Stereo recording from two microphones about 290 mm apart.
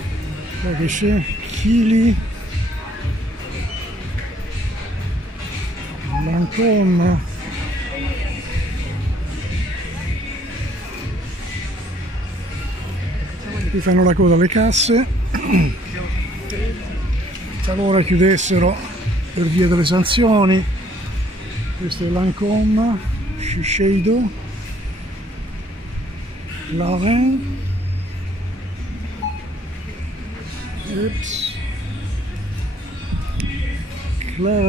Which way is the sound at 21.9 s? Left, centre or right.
Centre.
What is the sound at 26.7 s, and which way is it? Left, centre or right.
Speech, right.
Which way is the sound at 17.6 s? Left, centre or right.
Centre.